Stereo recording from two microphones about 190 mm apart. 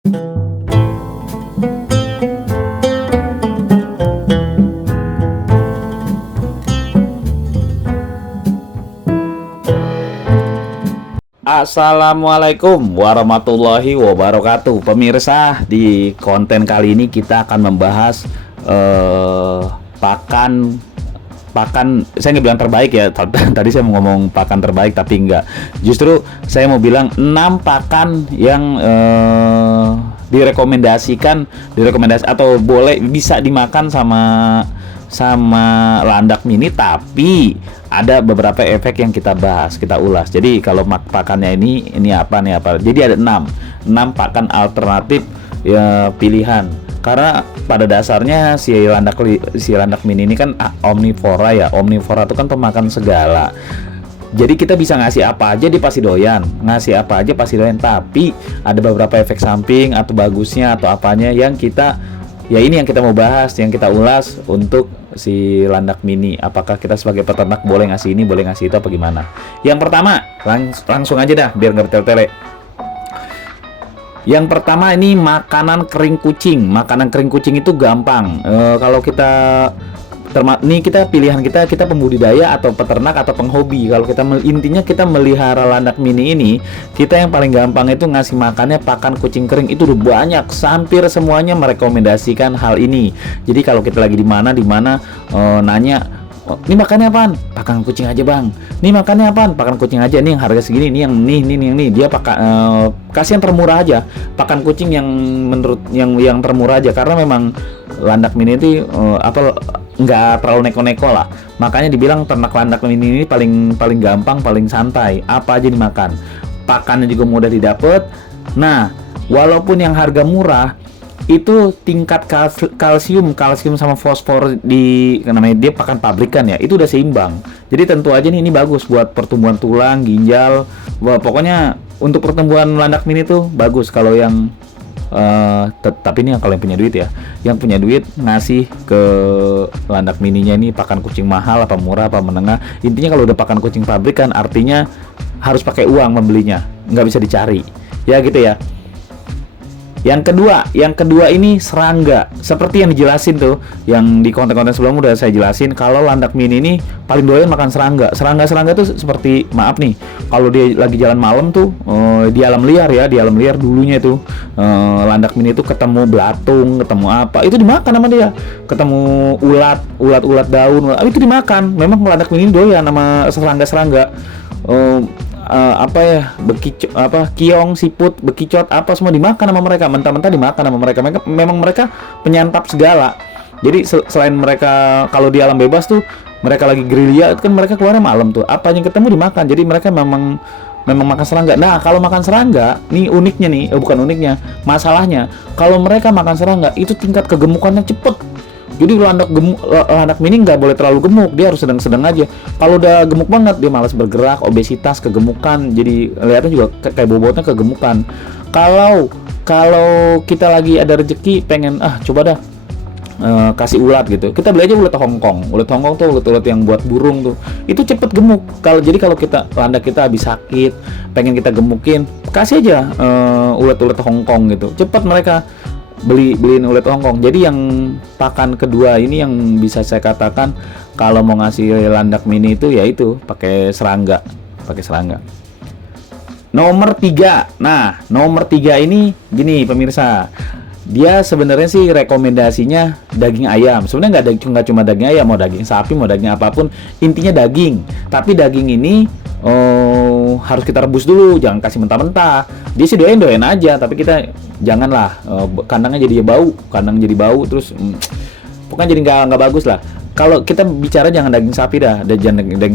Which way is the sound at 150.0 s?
40° left (ahead or behind).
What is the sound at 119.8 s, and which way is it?
Speech, 50° left (ahead or behind).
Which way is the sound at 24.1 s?
50° left (ahead or behind).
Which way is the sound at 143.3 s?
50° left (ahead or behind).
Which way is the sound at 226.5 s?
45° left (ahead or behind).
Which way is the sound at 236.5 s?
45° left (ahead or behind).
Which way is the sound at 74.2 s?
50° left (ahead or behind).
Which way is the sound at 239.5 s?
45° left (ahead or behind).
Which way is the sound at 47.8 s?
45° left (ahead or behind).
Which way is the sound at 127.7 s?
60° left (ahead or behind).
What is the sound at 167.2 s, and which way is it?
Speech, 50° left (ahead or behind).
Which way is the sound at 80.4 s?
45° left (ahead or behind).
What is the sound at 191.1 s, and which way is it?
Speech, 45° left (ahead or behind).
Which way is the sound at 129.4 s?
65° left (ahead or behind).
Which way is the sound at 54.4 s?
45° left (ahead or behind).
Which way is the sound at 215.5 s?
45° left (ahead or behind).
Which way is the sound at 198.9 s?
50° left (ahead or behind).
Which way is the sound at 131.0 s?
55° left (ahead or behind).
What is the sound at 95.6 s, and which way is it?
Speech, 50° left (ahead or behind).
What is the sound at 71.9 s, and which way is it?
Speech, 45° left (ahead or behind).